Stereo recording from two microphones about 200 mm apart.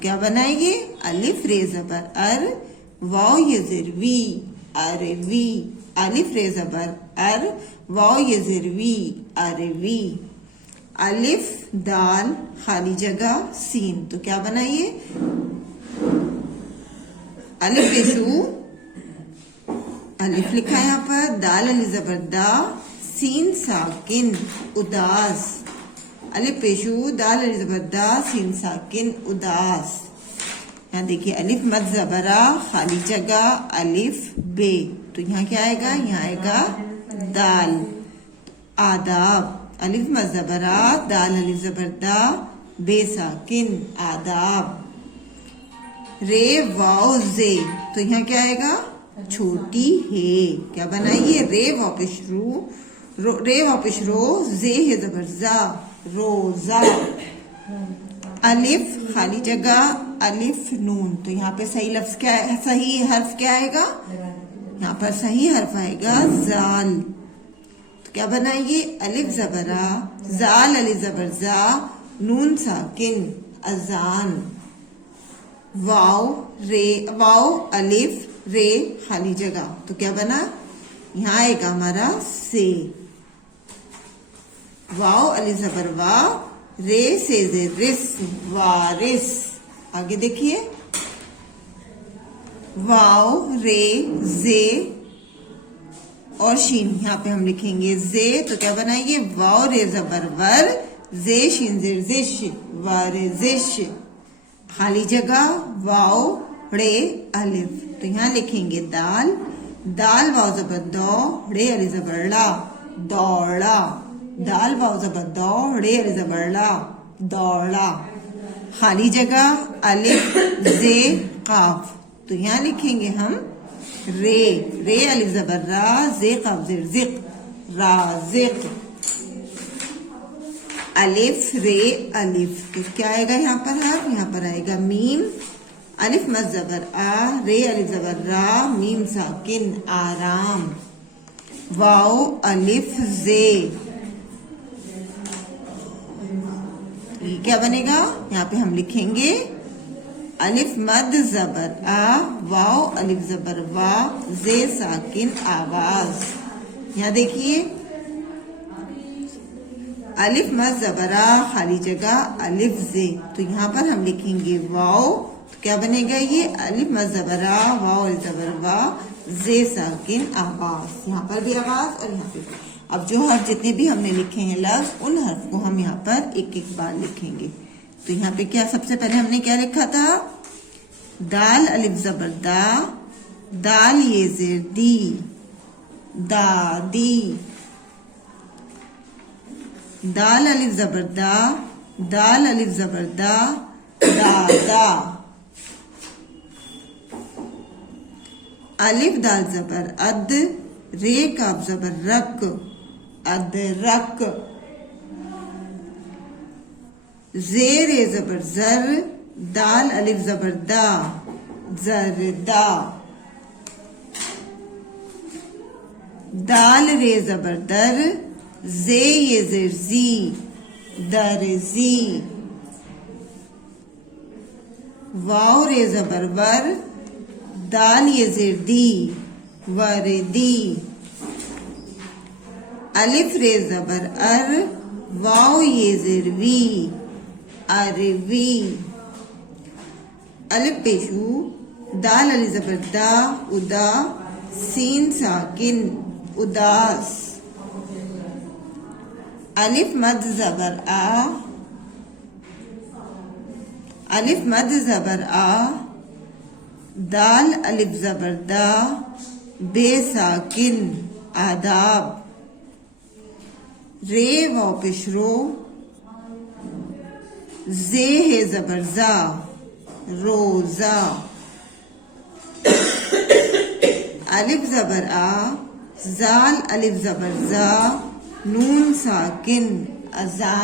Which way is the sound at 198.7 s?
45° left (ahead or behind).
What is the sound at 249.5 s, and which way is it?
A woman's voice, 40° left (ahead or behind).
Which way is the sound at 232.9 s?
45° left (ahead or behind).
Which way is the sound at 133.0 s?
40° left (ahead or behind).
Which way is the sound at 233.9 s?
45° left (ahead or behind).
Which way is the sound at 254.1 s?
40° left (ahead or behind).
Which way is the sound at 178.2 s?
50° left (ahead or behind).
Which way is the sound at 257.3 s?
45° left (ahead or behind).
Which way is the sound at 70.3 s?
40° left (ahead or behind).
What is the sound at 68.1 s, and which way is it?
A woman's voice, 40° left (ahead or behind).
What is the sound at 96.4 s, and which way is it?
A woman's voice, 45° left (ahead or behind).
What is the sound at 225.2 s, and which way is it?
A woman's voice, 45° left (ahead or behind).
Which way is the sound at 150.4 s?
40° left (ahead or behind).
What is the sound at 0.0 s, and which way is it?
A woman's voice, 40° left (ahead or behind).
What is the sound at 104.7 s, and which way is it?
A man's voice, 40° left (ahead or behind).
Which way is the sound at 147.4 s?
40° left (ahead or behind).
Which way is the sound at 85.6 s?
40° left (ahead or behind).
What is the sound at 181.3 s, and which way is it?
A woman's voice, 50° left (ahead or behind).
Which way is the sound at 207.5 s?
45° left (ahead or behind).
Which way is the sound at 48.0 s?
40° left (ahead or behind).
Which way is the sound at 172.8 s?
35° left (ahead or behind).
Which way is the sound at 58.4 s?
40° left (ahead or behind).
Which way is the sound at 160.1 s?
40° left (ahead or behind).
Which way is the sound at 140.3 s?
35° left (ahead or behind).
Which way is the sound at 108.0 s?
45° left (ahead or behind).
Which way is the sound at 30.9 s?
40° left (ahead or behind).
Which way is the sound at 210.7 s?
45° left (ahead or behind).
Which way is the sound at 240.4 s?
45° left (ahead or behind).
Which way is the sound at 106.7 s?
40° left (ahead or behind).